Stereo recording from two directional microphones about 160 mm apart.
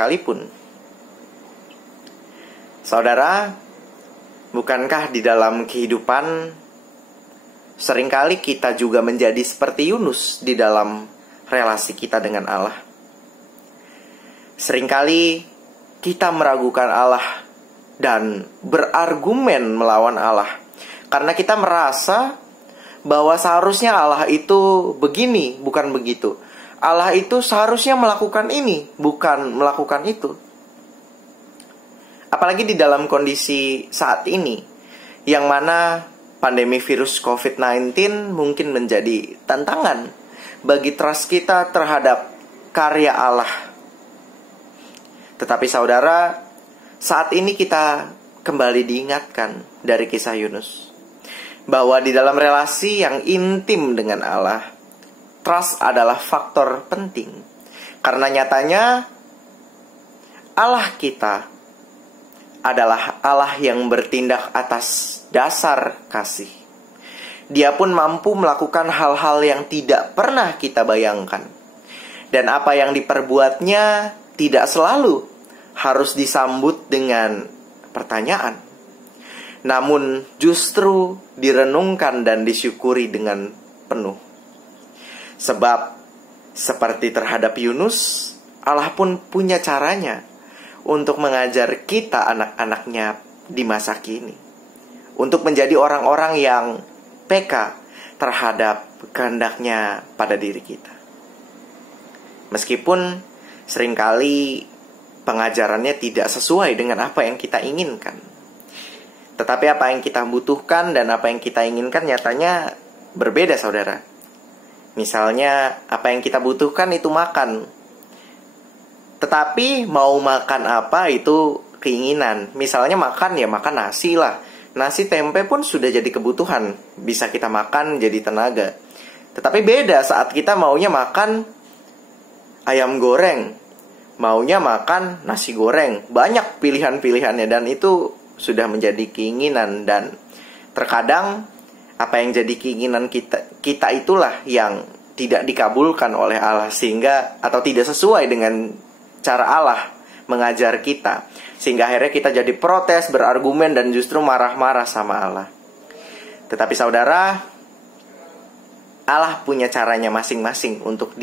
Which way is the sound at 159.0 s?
10° right (ahead or behind).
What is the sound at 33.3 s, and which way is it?
Speech, 55° right (ahead or behind).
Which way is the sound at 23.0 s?
10° right (ahead or behind).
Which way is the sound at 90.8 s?
10° right (ahead or behind).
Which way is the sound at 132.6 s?
10° right (ahead or behind).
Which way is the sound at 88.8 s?
10° right (ahead or behind).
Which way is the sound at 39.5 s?
10° right (ahead or behind).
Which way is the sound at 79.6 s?
10° right (ahead or behind).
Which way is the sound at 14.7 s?
10° right (ahead or behind).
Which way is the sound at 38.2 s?
5° right (ahead or behind).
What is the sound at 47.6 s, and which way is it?
Speech, 15° right (ahead or behind).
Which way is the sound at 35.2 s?
10° right (ahead or behind).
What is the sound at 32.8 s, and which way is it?
Speech, 15° right (ahead or behind).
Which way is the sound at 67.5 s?
10° right (ahead or behind).